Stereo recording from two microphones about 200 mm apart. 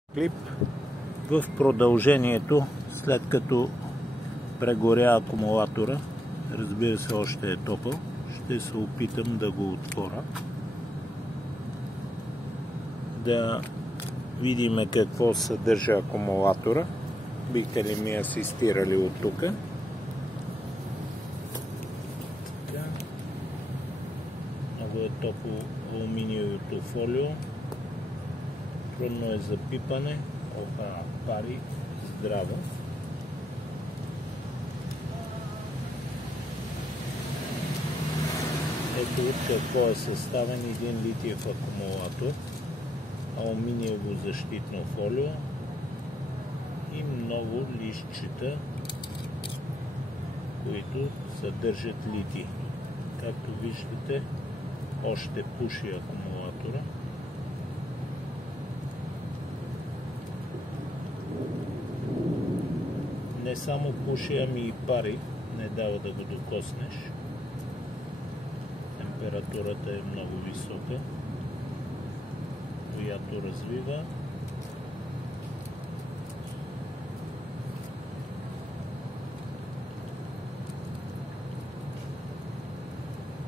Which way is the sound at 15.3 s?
Centre (ahead or behind).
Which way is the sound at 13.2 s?
25° left (ahead or behind).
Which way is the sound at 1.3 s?
10° left (ahead or behind).